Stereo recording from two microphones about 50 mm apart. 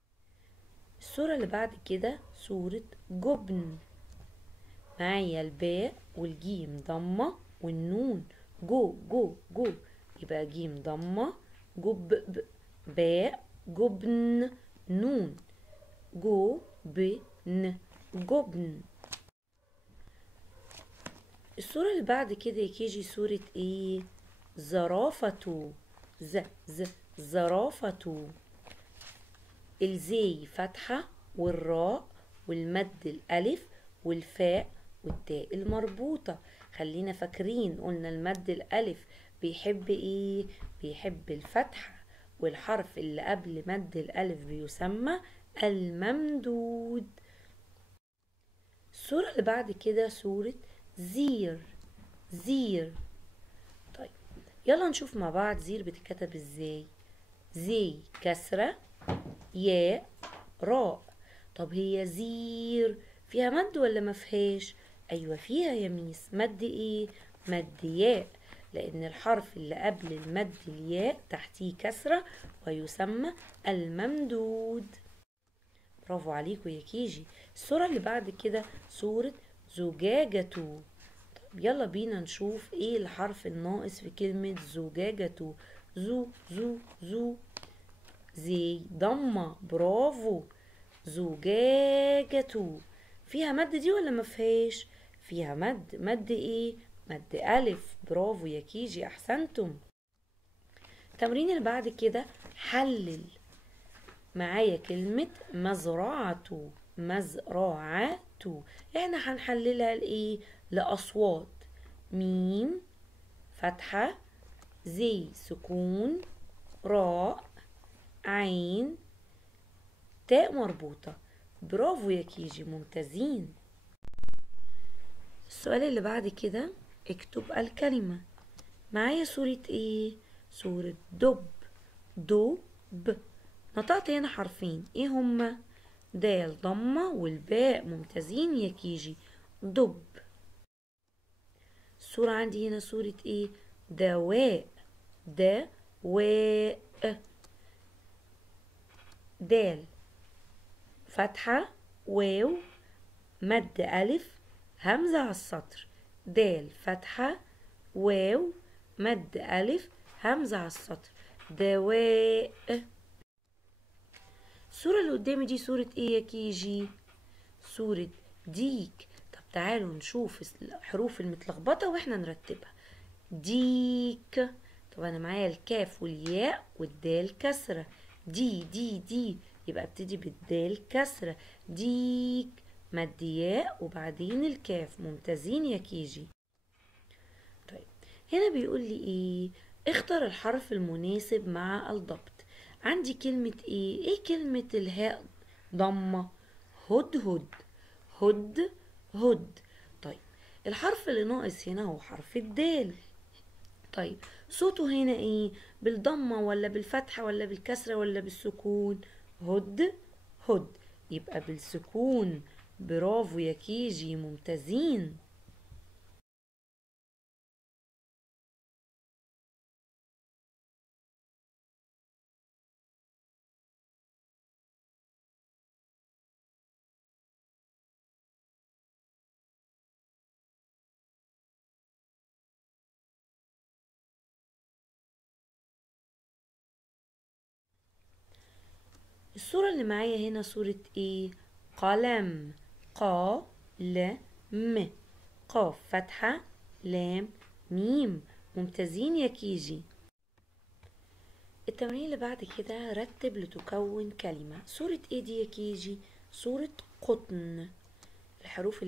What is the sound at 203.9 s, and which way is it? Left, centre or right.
A woman's voice, centre.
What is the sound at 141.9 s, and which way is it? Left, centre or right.
Speech, centre.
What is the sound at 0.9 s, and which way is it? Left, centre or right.
A woman's voice, centre.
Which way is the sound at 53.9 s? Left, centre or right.
Centre.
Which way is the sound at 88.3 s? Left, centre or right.
Centre.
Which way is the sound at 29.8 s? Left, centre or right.
Centre.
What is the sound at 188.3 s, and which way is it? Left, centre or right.
A woman's voice, centre.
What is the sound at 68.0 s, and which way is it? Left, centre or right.
A woman's voice, centre.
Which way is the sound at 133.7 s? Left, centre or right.
Centre.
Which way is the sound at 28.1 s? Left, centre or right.
Right.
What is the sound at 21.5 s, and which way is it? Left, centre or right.
A woman's voice, centre.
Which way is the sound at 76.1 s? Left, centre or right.
Centre.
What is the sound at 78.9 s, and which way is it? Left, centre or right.
Speech, centre.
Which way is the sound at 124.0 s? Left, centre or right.
Centre.